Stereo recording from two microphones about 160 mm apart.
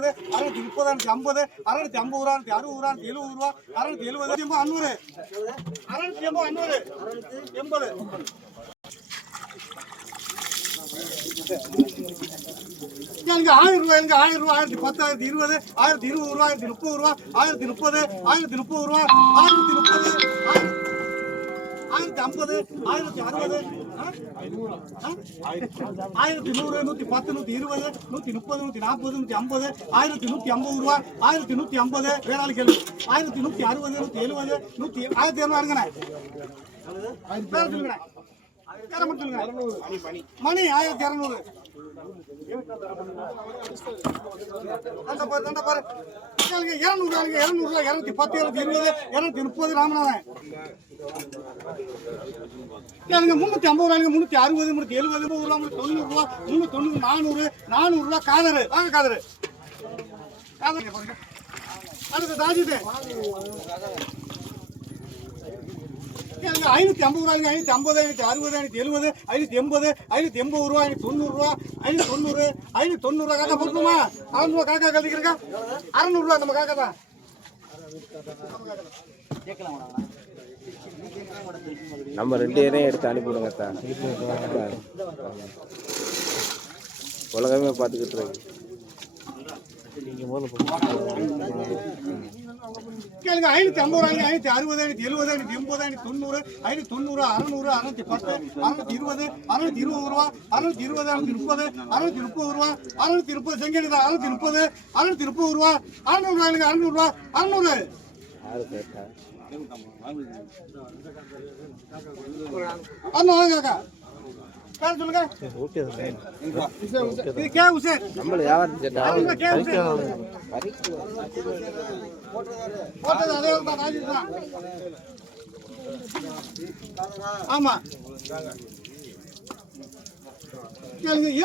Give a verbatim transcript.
அறுநூத்தி முப்பது அறுநூத்தி ஐம்பது அறுநூத்தி ஐம்பது ரூபா அறுபது ரூபா எழுபது ரூபா அறுநூத்தி எழுபது அஞ்சூறு அறுநூத்தி எண்பது அஞ்சூறு எண்பது எனக்கு ஆயிரம் ரூபாய் எனக்கு ஆயிரம் ரூபாய் ஆயிரத்தி பத்து ஆயிரத்தி இருபது ஆயிரத்தி இருபது ரூபா ஆயிரத்தி முப்பது ரூபா ஆயிரத்தி முப்பது ஆயிரத்தி முப்பது ரூபா ஆயிரத்தி முப்பது ஆயிரத்தி ஐம்பது ஆயிரத்தி அறுபது ஆயிரத்தி நூறு நூத்தி பத்து நூத்தி இருபது நூத்தி முப்பது நூத்தி நாற்பது நூத்தி ஐம்பது ஆயிரத்தி நூத்தி ஐம்பது ரூபா ஆயிரத்தி நூத்தி ஐம்பது வேளாண் கேள்வி ஆயிரத்தி நூத்தி அறுபது நூத்தி எழுபது நூத்தி ஆயிரத்தி இருநூறு மணி ஆயிரத்தி இருநூறு இருநூறு இருநூறு இருநூத்தி பத்து இருநூத்தி இருபது இருநூத்தி முப்பது ராமநாதன் முன்னூத்தி ஐம்பது ரூபாய்க்கு முன்னூத்தி அறுபது முன்னூத்தி எழுபது நூறு ரூபா தொண்ணூறு ரூபா முன்னூத்தி தொண்ணூறு நானூறு நானூறு ரூபா காதரு வாங்க காதரு அடுத்த தாஜிது ஐநூத்தி ஐம்பது ரூபாய்க்கு ஐநூத்தி ஐம்பது ஐநூத்தி அறுபது ஐநூத்தி எழுபது ஐநூத்தி எண்பது ஐநூத்தி எண்பது ரூபா ஐநூத்தி தொண்ணூறு ரூபா ஐநூத்தி தொண்ணூறு ஐநூத்தி தொண்ணூறு ரூபா காக்கா போட்டுமா அறுநூறு ரூபா காக்கா கழிக்கிறக்கா அறுநூறு ரூபா நம்ம காக்கா தான் நம்ம ரெண்டு பேரையும் எடுத்து அனுப்பிவிடுங்க தான் உலகமே பார்த்துக்கிட்டு இருக்கு கேளுங்க ஐநூத்தி ஐம்பது ரூபாய்க்கு ஐநூத்தி அறுபது ஐநூத்தி எழுபது ஐநூத்தி எண்பது ஐநூத்தி தொண்ணூறு ஐநூத்தி தொண்ணூறு அறுநூறு அறுநூத்தி பத்து அறுநூத்தி இருபது அறுநூத்தி இருபது ரூபா அறுநூத்தி இருபது அறுநூத்தி முப்பது அறுநூத்தி முப்பது ரூபா அறுநூத்தி முப்பது செங்கல் அறுநூத்தி முப்பது அறுநூத்தி முப்பது ரூபா அறுநூறு ரூபாய்க்கு அறுநூறு ரூபா அறுநூறு சொல்லுங்க ஆமா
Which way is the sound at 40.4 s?
25° left (ahead or behind).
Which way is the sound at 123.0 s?
25° left (ahead or behind).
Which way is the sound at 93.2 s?
30° left (ahead or behind).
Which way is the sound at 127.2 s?
20° left (ahead or behind).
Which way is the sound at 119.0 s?
25° left (ahead or behind).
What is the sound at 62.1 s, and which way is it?
A man's voice, 25° left (ahead or behind).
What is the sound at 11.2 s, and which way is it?
Water, 25° right (ahead or behind).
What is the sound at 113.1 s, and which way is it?
Speech, 30° left (ahead or behind).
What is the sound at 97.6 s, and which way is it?
A man's voice, 25° left (ahead or behind).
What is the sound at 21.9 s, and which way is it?
Speech, 25° left (ahead or behind).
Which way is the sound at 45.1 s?
20° left (ahead or behind).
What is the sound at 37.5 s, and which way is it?
Speech, 25° left (ahead or behind).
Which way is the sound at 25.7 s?
25° left (ahead or behind).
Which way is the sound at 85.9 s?
20° right (ahead or behind).